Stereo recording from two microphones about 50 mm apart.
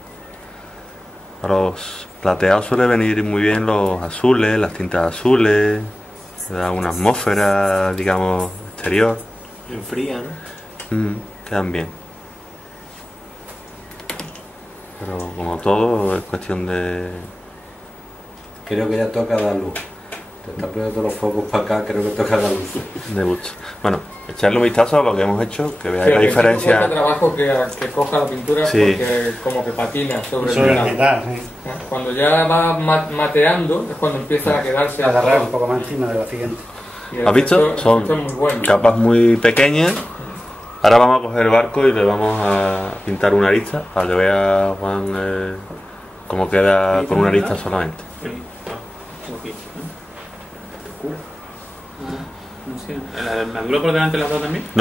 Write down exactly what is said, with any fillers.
Para los plateados suele venir muy bien los azules, las tintas azules, le da una atmósfera, digamos, exterior. Enfría, ¿no? Mm, quedan bien. Pero como todo es cuestión de... Creo que ya toca dar luz. Te está poniendo todos los focos para acá, creo que toca dar luz. De gusto. Bueno, echarle un vistazo a lo que hemos hecho, que veáis sí, la diferencia. Es un trabajo que, que coja la pintura sí. Porque como que patina sobre, sobre el metal. Sí. Cuando ya va mateando es cuando empieza a quedarse... A agarrar un poco más encima de la siguiente. ¿Has visto? Son muy bueno. Capas muy pequeñas. Ahora vamos a coger el barco y le vamos a pintar una arista para que vea Juan eh, cómo queda con una arista solamente. ¿La del mangló por delante de las dos también? No.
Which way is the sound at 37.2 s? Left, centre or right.
Centre.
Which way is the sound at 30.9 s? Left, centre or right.
Right.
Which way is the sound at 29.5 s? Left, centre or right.
Left.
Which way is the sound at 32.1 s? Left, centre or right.
Left.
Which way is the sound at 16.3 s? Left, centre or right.
Centre.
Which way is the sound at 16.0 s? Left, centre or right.
Left.